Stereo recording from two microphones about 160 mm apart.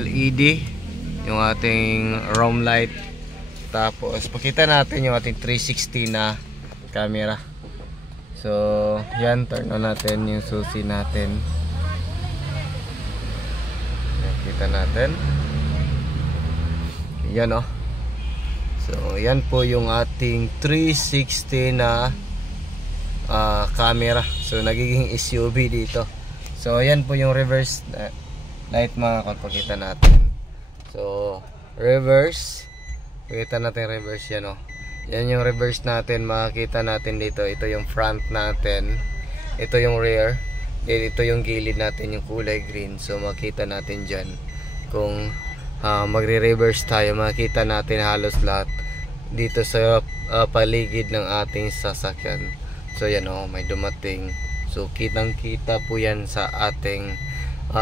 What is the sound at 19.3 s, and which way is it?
Speech, 15° right (ahead or behind).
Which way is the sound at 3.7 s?
10° right (ahead or behind).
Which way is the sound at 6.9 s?
Centre (ahead or behind).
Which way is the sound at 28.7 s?
25° right (ahead or behind).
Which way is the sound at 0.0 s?
5° right (ahead or behind).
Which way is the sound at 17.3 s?
Centre (ahead or behind).